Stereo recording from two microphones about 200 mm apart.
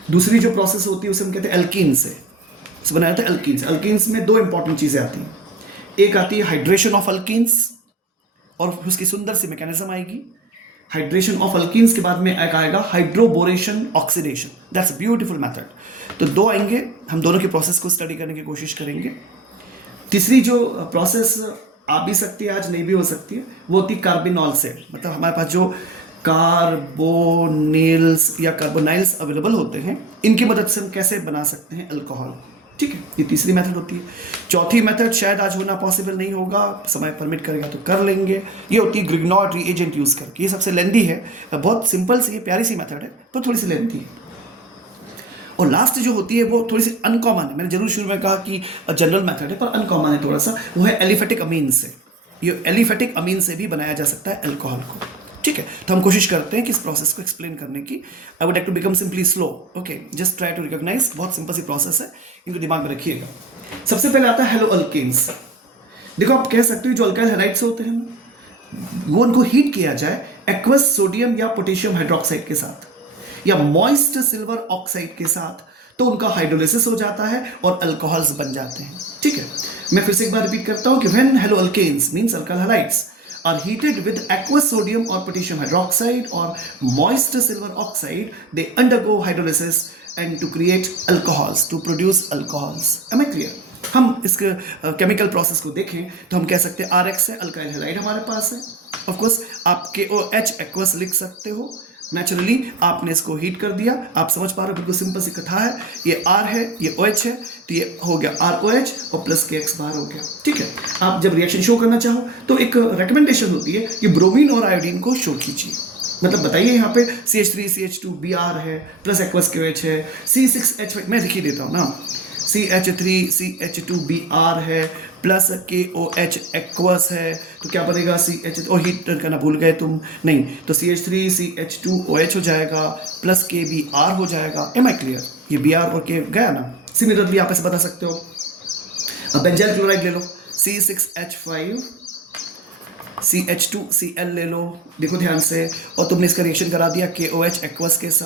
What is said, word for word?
दूसरी जो प्रोसेस होती है उसे हम कहते हैं एल्कीन से, इसे बनाया था एल्कीन्स। एल्कीन्स में दो इंपॉर्टेंट चीज़ें आती हैं, एक आती है हाइड्रेशन ऑफ अल्कीन्स और उसकी सुंदर सी मैकेनिज्म आएगी। हाइड्रेशन ऑफ अल्कीन्स के बाद में एक आएगा hydroboration oxidation, that's a beautiful method. तो दो आएंगे, हम दोनों की प्रोसेस को स्टडी करने की कोशिश करेंगे। तीसरी जो प्रोसेस आ भी सकती है, आज नहीं भी हो सकती है, वो होती है कार्बिनॉल से, मतलब हमारे पास जो कार्बोनिल्स या कार्बोनाइल्स अवेलेबल होते हैं, इनकी मदद से हम कैसे बना सकते हैं अल्कोहल, ठीक है। ये तीसरी मेथड होती है। चौथी मेथड शायद आज होना पॉसिबल नहीं होगा, समय परमिट करेगा तो कर लेंगे, ये होती है ग्रिग्नॉर्ड रिएजेंट यूज़ करके। ये सबसे लेंदी है, बहुत सिंपल सी प्यारी सी मेथड है पर थोड़ी सी लेंदी है। और लास्ट जो होती है वो थोड़ी सी अनकॉमन है, मैंने जरूर शुरू में कहा कि जनरल मेथड है पर अनकॉमन है थोड़ा सा, वो है एलिफेटिक अमीन से। ये एलिफेटिक अमीन से भी बनाया जा सकता है अल्कोहल को, ठीक है। तो हम कोशिश करते हैं कि इस प्रोसेस को एक्सप्लेन करने की। I would like to become simply slow, okay, just try to recognise, बहुत सिंपल सी प्रोसेस है, इनको दिमाग में रखिएगा। सबसे पहले आता है हेलो अल्केन्स। देखो आप कह सकते हो जो अल्काइल हैलाइड्स होते हैं वो उनको हीट किया जाए एक्वस सोडियम या पोटेशियम हाइड्रोक्साइड के साथ या मॉइस्ट सिल्वर ऑक्साइड के साथ, तो उनका हाइड्रोलिसिस हो जाता है और अल्कोहल्स बन जाते हैं, ठीक है। मैं फिर से एक बार रिपीट करता हूं कि when hello alkanes means alkyl halides are heated with aqueous sodium or potassium hydroxide or moist silver oxide, they undergo hydrolysis and to create alcohols, to produce alcohols. Am I clear? हम इसके chemical uh, process को देखें तो हम कह सकते हैं are x है, अल्काइल हैलाइड हमारे पास है। ऑफ कोर्स आप के ओ एच एक्वस लिख सकते हो, नेचुरली आपने इसको हीट कर दिया, आप समझ पा रहे हो, बिल्कुल सिंपल सी कथा है। ये R है, ये OH है, तो ये हो गया आर ओ एच और प्लस के एक्स बाहर हो गया, ठीक है। आप जब रिएक्शन शो करना चाहो तो एक रिकमेंडेशन होती है कि ब्रोमीन और आयोडीन को शो कीजिए, मतलब बताइए यहाँ पे C H three C H to be are है प्लस एक्वस के OH है, सी सिक्स एच फाइव मैं लिख ही देता हूँ ना, C H three C H to be are है प्लस के ओ एच एक्वस है, तो क्या बनेगा सी एच, और हीट करना भूल गए तुम, नहीं तो C H three C H two O H हो जाएगा प्लस के बी आर हो जाएगा। M I clear? ये बी आर और के गया ना। सिमिलरली आप ऐसे बता सकते हो, अब बेंजाइल क्लोराइड ले लो, C six H five C H two C L ले लो, देखो ध्यान से, और तुमने इसका रिएक्शन करा दिया के ओ एच एक्वस के साथ।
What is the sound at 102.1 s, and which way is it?
Speech, 45° right (ahead or behind).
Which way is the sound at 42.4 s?
40° right (ahead or behind).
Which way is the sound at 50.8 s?
50° right (ahead or behind).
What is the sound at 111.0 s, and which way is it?
Speech, 50° right (ahead or behind).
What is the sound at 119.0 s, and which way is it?
Speech, 50° right (ahead or behind).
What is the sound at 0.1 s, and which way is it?
Speech, 50° right (ahead or behind).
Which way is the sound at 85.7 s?
55° right (ahead or behind).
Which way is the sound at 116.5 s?
50° right (ahead or behind).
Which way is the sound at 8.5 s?
45° right (ahead or behind).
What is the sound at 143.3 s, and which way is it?
Speech, 50° right (ahead or behind).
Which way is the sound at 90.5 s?
50° right (ahead or behind).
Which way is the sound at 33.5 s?
50° right (ahead or behind).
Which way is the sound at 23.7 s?
50° right (ahead or behind).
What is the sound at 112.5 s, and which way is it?
Speech, 50° right (ahead or behind).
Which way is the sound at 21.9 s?
50° right (ahead or behind).